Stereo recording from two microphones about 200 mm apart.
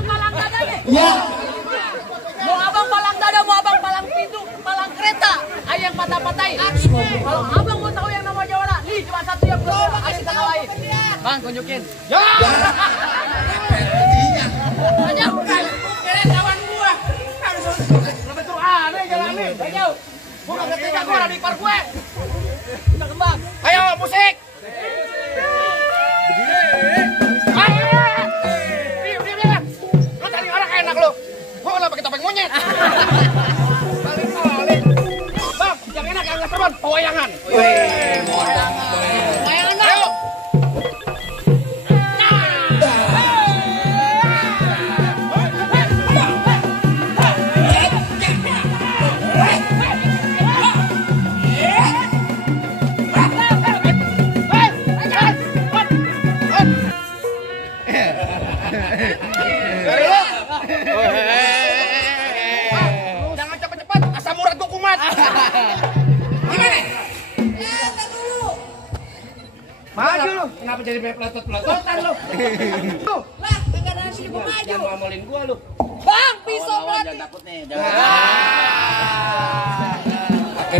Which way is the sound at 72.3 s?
40° right (ahead or behind).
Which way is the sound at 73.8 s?
30° left (ahead or behind).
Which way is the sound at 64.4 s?
5° right (ahead or behind).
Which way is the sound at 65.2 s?
45° right (ahead or behind).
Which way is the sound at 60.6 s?
50° right (ahead or behind).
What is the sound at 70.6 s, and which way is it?
Speech, 45° left (ahead or behind).